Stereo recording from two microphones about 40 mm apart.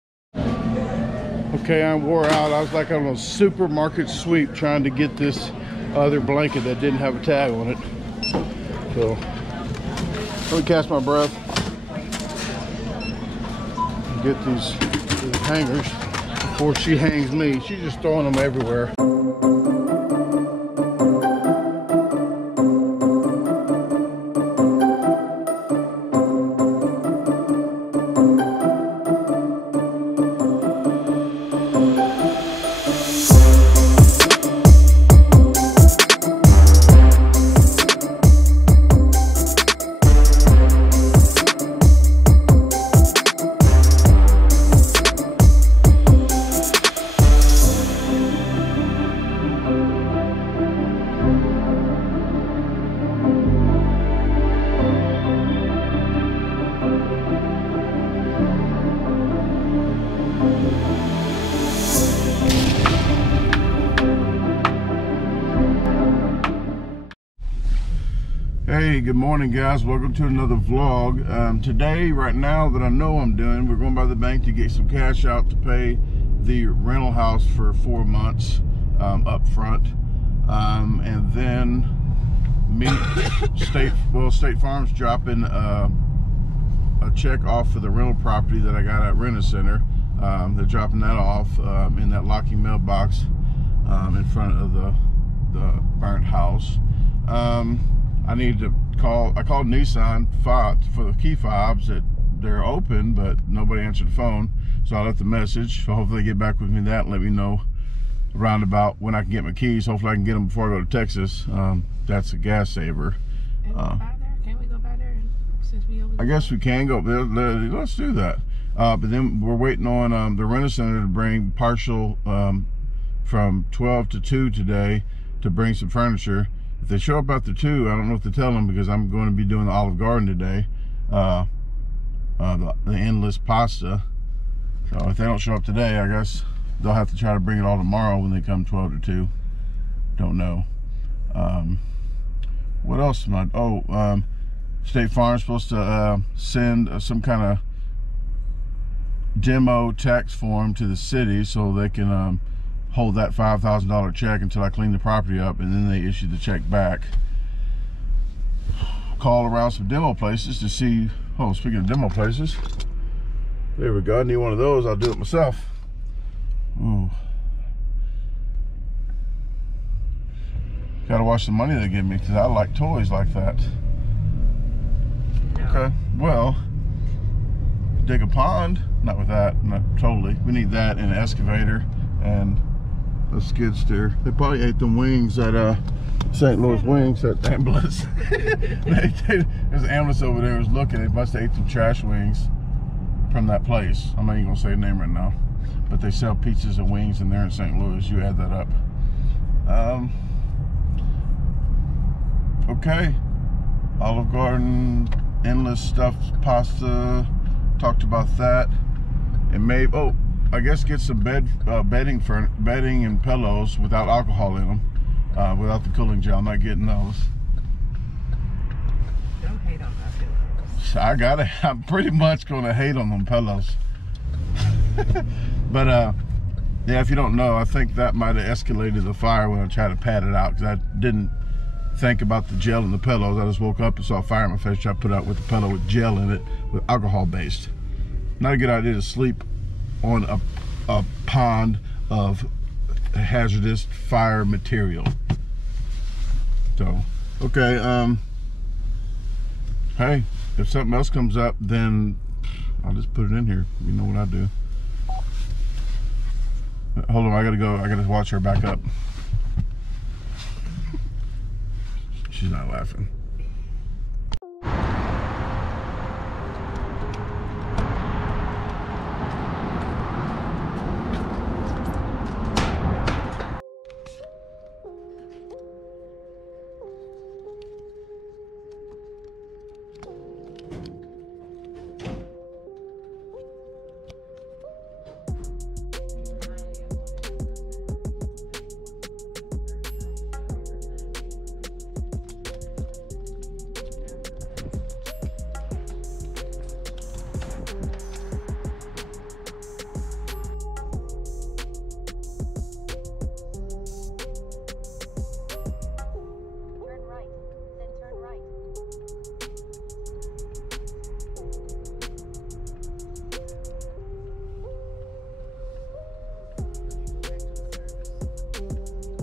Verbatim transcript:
Okay, I'm wore out. I was like on a supermarket sweep trying to get this other blanket that didn't have a tag on it. So let me catch my breath and get these, these hangers before she hangs me. She's just throwing them everywhere. Hey, good morning guys, welcome to another vlog. Um, today, right now that I know I'm doing, we're going by the bank to get some cash out to pay the rental house for four months um, up front, um, and then meet State, well, State Farm's dropping uh, a check off for the rental property that I got at Rent-A-Center. Um, they're dropping that off um, in that locking mailbox um, in front of the, the burnt house. Um, I need to call, I called Nissan for the key fobs that they're open, but nobody answered the phone. So I left a message. So hopefully they get back with me that and let me know around about when I can get my keys. Hopefully I can get them before I go to Texas. Um, that's a gas saver. Can we uh, go by there? Can we go by there since we over I guess we can go there. Let's do that. Uh, but then we're waiting on um, the Rent-A-Center to bring partial um, from twelve to two today to bring some furniture. If they show up after two, I don't know what to tell them because I'm going to be doing the Olive Garden today, uh, uh, the, the endless pasta. So if they don't show up today, I guess they'll have to try to bring it all tomorrow when they come twelve to two. Don't know. Um, what else am I? Oh, um, State Farm's supposed to uh, send uh, some kind of demo tax form to the city so they can um, hold that five thousand dollar check until I clean the property up, and then they issue the check back. Call around some demo places to see, oh, speaking of demo places, there we go, I need one of those, I'll do it myself. Ooh. Gotta watch the money they give me because I like toys like that. No. Okay, well, dig a pond. Not with that, not totally. We need that and an excavator and a skid steer. They probably ate the wings at uh, Saint Louis Wings, that ambulance. they, they, there's an ambulance over there who's looking. They must have ate some trash wings from that place. I'm not even gonna say the name right now, but they sell pizzas and wings in there in Saint Louis. You add that up. Um, okay, Olive Garden, endless stuffed pasta. Talked about that, and maybe oh, I guess get some bed uh, bedding for bedding and pillows without alcohol in them, uh, without the cooling gel. I'm not getting those. Don't hate on my pillows. I gotta. I'm pretty much gonna hate on them pillows. But uh, yeah, if you don't know, I think that might have escalated the fire when I tried to pat it out because I didn't think about the gel in the pillows. I just woke up and saw fire in my face. Tried to put out with the pillow with gel in it, with alcohol based. Not a good idea to sleep on a, a pond of hazardous fire material. So, okay, um, hey, if something else comes up, then I'll just put it in here. You know what I do. Hold on, I gotta go. I gotta watch her back up. She's not laughing.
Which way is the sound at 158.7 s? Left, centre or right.
Centre.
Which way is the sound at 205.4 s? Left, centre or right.
Centre.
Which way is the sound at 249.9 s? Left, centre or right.
Right.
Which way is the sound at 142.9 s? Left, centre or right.
Centre.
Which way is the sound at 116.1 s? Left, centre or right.
Centre.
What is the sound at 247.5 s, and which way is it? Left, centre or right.
A man's voice, centre.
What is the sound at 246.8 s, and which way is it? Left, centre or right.
Speech, centre.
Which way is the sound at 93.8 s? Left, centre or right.
Centre.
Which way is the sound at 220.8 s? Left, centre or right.
Centre.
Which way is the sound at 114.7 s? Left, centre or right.
Right.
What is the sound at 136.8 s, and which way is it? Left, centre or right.
Speech, centre.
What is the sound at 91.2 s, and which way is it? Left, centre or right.
Vehicle, centre.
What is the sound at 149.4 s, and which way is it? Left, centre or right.
Speech, centre.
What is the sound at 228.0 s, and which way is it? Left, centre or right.
A man's voice, centre.